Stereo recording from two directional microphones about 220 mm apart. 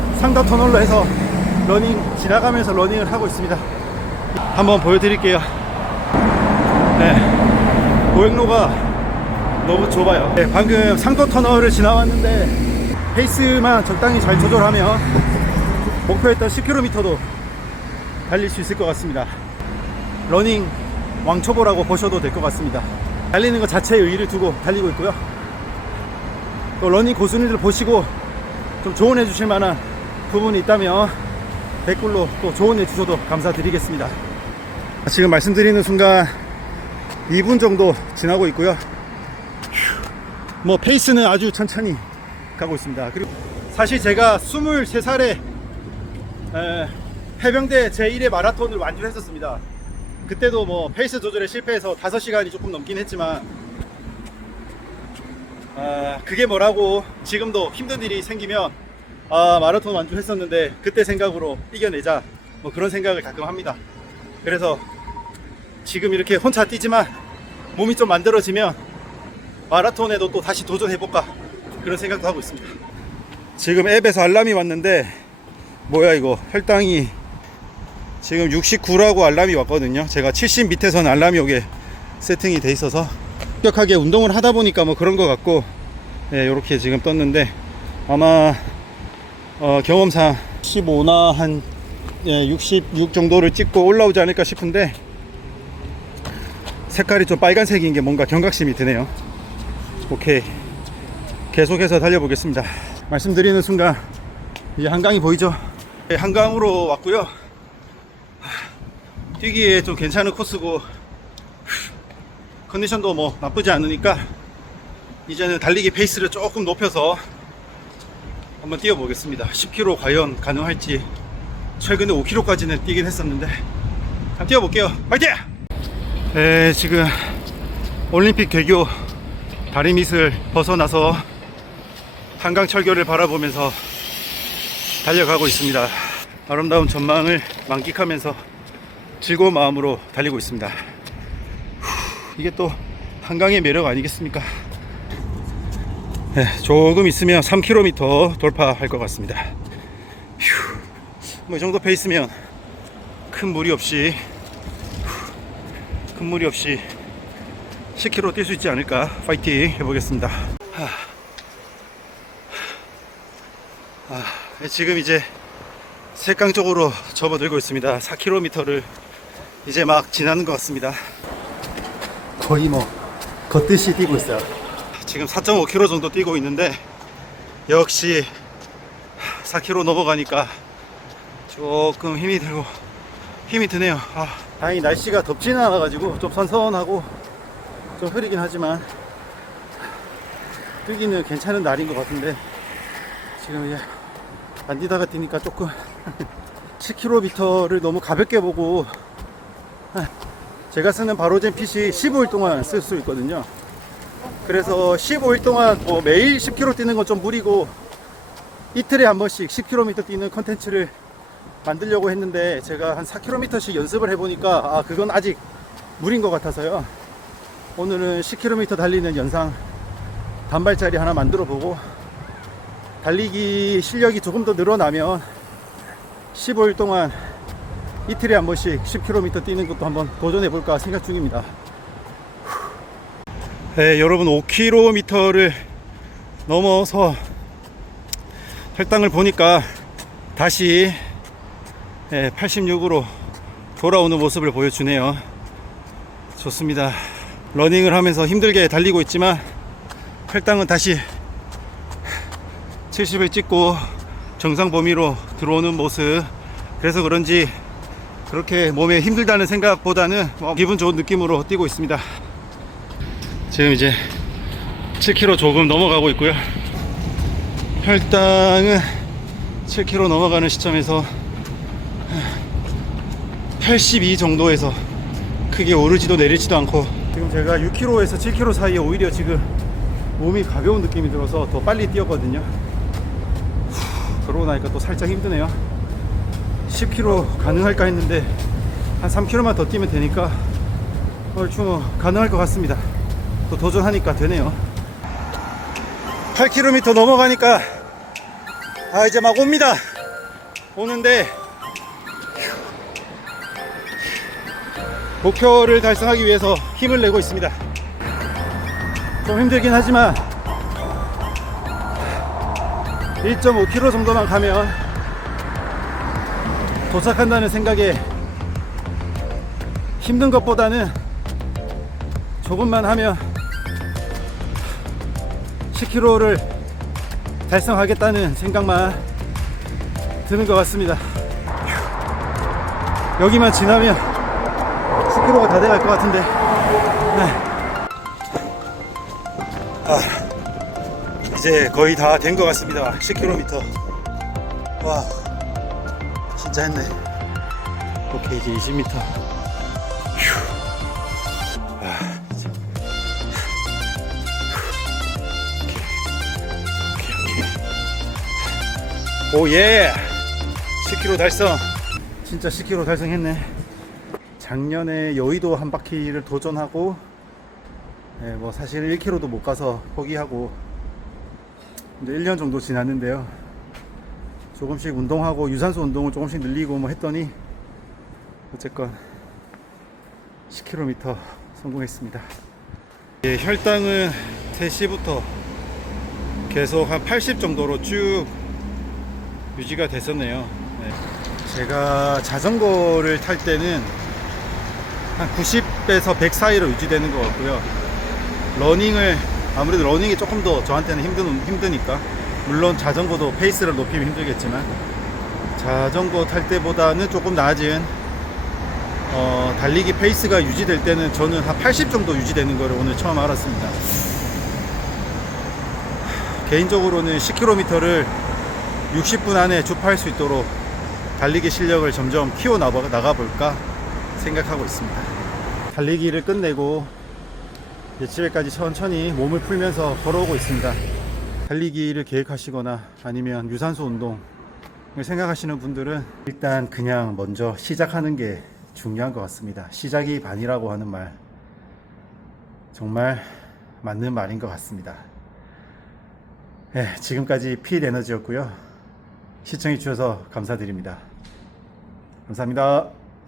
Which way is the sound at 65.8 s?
5° right (ahead or behind).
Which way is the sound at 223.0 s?
15° right (ahead or behind).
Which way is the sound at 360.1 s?
Centre (ahead or behind).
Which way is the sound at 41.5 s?
15° right (ahead or behind).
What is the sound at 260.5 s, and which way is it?
Speech, 5° right (ahead or behind).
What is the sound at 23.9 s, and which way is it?
Speech, 10° right (ahead or behind).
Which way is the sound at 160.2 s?
10° right (ahead or behind).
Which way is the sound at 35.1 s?
15° right (ahead or behind).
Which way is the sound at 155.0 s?
10° right (ahead or behind).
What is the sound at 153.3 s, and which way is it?
Speech, 5° right (ahead or behind).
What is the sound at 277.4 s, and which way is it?
Speech, 5° left (ahead or behind).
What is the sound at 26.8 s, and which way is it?
Speech, 10° right (ahead or behind).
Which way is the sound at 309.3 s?
15° right (ahead or behind).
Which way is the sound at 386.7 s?
5° right (ahead or behind).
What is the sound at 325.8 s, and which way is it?
Speech, 10° right (ahead or behind).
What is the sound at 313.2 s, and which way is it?
Speech, 5° right (ahead or behind).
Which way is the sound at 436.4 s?
15° right (ahead or behind).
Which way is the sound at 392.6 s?
10° left (ahead or behind).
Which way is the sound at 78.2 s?
10° right (ahead or behind).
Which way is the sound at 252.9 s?
15° right (ahead or behind).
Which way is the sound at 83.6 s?
20° right (ahead or behind).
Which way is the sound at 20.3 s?
10° right (ahead or behind).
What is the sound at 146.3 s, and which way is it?
Speech, 15° right (ahead or behind).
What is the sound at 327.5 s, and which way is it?
Speech, 10° right (ahead or behind).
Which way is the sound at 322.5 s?
10° right (ahead or behind).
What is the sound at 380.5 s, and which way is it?
Speech, 15° right (ahead or behind).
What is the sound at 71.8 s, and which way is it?
Speech, centre (ahead or behind).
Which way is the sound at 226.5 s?
15° right (ahead or behind).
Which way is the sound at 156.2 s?
10° right (ahead or behind).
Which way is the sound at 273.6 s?
20° left (ahead or behind).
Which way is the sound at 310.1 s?
Centre (ahead or behind).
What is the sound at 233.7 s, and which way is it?
Speech, 10° right (ahead or behind).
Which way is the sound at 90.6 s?
30° right (ahead or behind).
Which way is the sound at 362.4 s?
15° right (ahead or behind).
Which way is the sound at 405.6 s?
5° right (ahead or behind).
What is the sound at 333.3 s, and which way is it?
Speech, 10° right (ahead or behind).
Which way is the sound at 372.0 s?
15° right (ahead or behind).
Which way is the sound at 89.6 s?
10° right (ahead or behind).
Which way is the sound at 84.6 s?
15° right (ahead or behind).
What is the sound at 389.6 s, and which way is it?
Speech, 5° right (ahead or behind).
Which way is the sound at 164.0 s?
15° right (ahead or behind).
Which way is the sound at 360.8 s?
Centre (ahead or behind).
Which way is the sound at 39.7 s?
35° right (ahead or behind).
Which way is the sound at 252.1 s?
15° right (ahead or behind).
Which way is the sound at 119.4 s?
10° right (ahead or behind).